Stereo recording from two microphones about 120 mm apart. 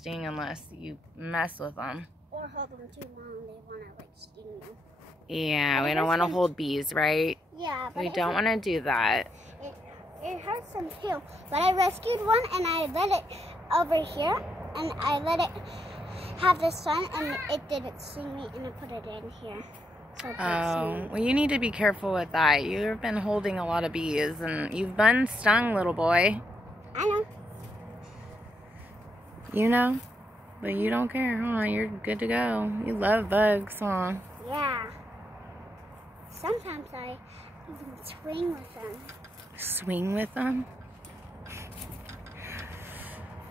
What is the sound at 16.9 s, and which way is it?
Speech, 40° right (ahead or behind).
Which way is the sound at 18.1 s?
45° right (ahead or behind).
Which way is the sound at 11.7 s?
25° right (ahead or behind).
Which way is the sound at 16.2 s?
50° right (ahead or behind).